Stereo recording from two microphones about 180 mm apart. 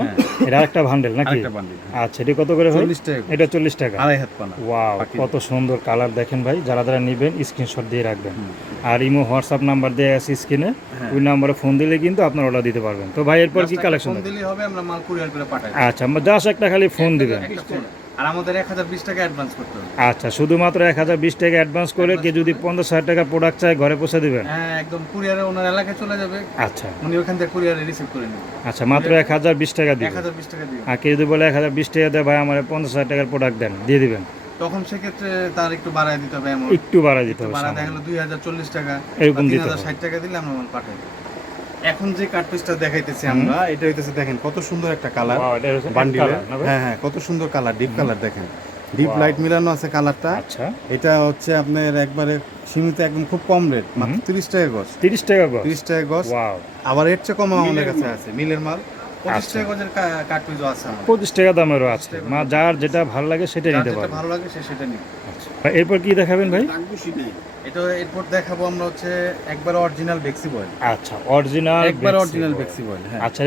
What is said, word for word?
এটা আরেকটা বান্ডেল নাকি? আচ্ছা, এটা কত করে ভাই? এটা চল্লিশ টাকা। আড়াই হাত পানা। ওয়াও, কত সুন্দর কালার দেখেন ভাই। যারা যারা নেবেন স্ক্রিনশট দিয়ে রাখবেন, আর ইমো হোয়াটসঅ্যাপ নাম্বার দেওয়া আছে স্ক্রিনে, ওই নাম্বারে ফোন দিলে কিন্তু আপনার অর্ডার দিতে পারবেন। তো ভাই এরপর কি কালেকশন হবে? আমরা মাল কুরিয়ার করে পাঠাই। আচ্ছা, আমরা জাস্ট একটা খালি ফোন দিবেন, আর আমাদের এক হাজার বিশ টাকা অ্যাডভান্স করতে হবে। আচ্ছা, শুধুমাত্র এক হাজার বিশ টাকা অ্যাডভান্স করে কে যদি পঞ্চাশ হাজার টাকা প্রোডাক্ট চায় ঘরে পৌঁছে দিবেন? হ্যাঁ, একদম কুরিয়ারে ওনার এলাকায় চলে যাবে। আচ্ছা, উনি ওখান থেকে কুরিয়ারে রিসিভ করে নেবেন। আচ্ছা, মাত্র এক হাজার বিশ টাকা দিবেন। এক হাজার বিশ টাকা দিবেন। আর কে যদি বলে এক হাজার বিশ টাকা দেয় ভাই আমার পঞ্চাশ হাজার টাকার প্রোডাক্ট দেন, দিয়ে দিবেন? তখন সেক্ষেত্রে তার একটু বাড়ায় দিতে হবে। একটু বাড়ায় দিতে হবে, বাড়ায় দেখা গেল দুই হাজার চল্লিশ টাকা, এরকম দিতে হবে। তিন হাজার ষাট টাকা দিলে আমরা মাল পাঠাই। এখন যে কার্টপিসটা দেখাইতেছি আমরা, এটা হইতেছে দেখেন কত সুন্দর একটা কালার বান্ডিল। হ্যাঁ হ্যাঁ, কত সুন্দর কালার, ডিপ কালার দেখেন, ডিপ লাইট মিলানো আছে কালারটা। আচ্ছা, এটা হচ্ছে আপনার একবারে সীমিত, একদম খুব কম রেট, মাত্র তিরিশ টাকা গজ। তিরিশ টাকা গজ? তিরিশ টাকা গজ। ওয়াও, আবার এর চেয়ে কম আমাদের কাছে আছে মিলের মাল। পঁচিশ টাকা গজের কার্টপিসও আছে, পঁচিশ টাকা দামেরও আছে। মা যার যেটা ভালো লাগে সেটা নিতে পারবে, ভালো লাগে সে সেটা নিবে। আচ্ছা, এরপর কি দেখাবেন ভাই? এটা এরপর দেখাবো আমরা হচ্ছে একবার অরিজিনাল বেক্সি বয়েল। আচ্ছা, অরিজিনাল একবার অরিজিনাল বেক্সি বয়েল। হ্যাঁ, আচ্ছা।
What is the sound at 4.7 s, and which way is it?
Speech, 5° left (ahead or behind).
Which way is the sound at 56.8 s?
20° right (ahead or behind).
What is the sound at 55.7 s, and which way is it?
Speech, 20° right (ahead or behind).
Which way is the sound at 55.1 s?
10° left (ahead or behind).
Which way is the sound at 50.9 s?
35° right (ahead or behind).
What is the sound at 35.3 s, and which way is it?
Speech, 5° left (ahead or behind).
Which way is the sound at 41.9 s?
Centre (ahead or behind).